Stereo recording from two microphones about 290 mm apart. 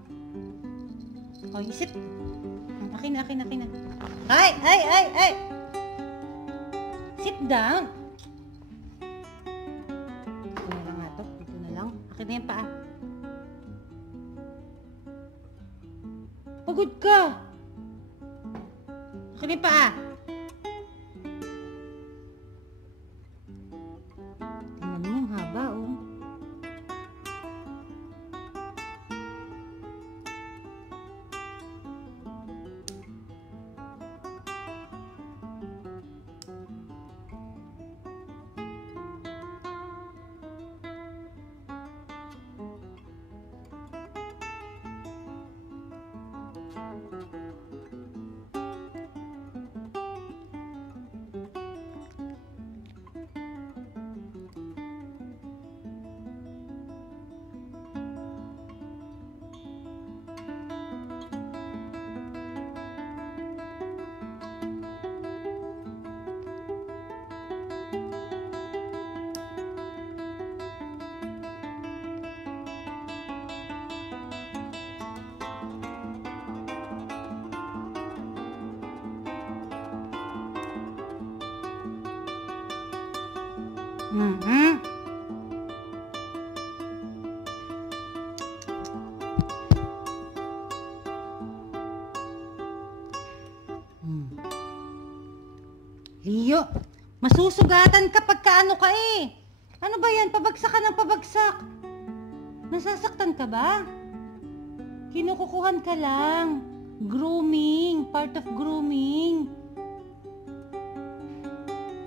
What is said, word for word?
O, isip. Akin na, akin na, akin na. Ay, ay, ay, ay! Sit down. Ito na lang nga to. Ito na lang. Akin na yung paa. Pagod ka. Akin na yung paa. Tingnan mo yung haba, oh. Mm-hmm. Hmm. Leo, masusugatan kapag kaano ka eh. Ano ba yan? Pabagsak ka ng pabagsak. Nasasaktan ka ba? Kinukukuhan ka lang. Grooming. Part of grooming.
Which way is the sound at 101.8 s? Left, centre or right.
Centre.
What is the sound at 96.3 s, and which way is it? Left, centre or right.
A woman's voice, centre.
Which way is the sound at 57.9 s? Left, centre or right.
Centre.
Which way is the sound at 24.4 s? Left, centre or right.
Centre.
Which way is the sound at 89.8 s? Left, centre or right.
Centre.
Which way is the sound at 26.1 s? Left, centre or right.
Centre.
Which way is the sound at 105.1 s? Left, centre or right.
Centre.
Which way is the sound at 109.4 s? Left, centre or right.
Centre.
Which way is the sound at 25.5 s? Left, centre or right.
Centre.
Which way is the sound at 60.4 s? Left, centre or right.
Centre.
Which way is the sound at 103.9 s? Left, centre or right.
Centre.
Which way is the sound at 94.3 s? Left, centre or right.
Centre.